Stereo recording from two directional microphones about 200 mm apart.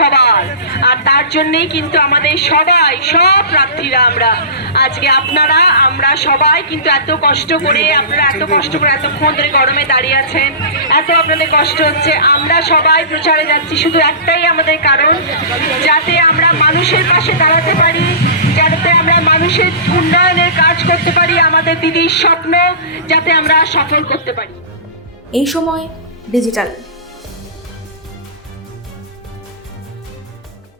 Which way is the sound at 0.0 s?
55° left (ahead or behind).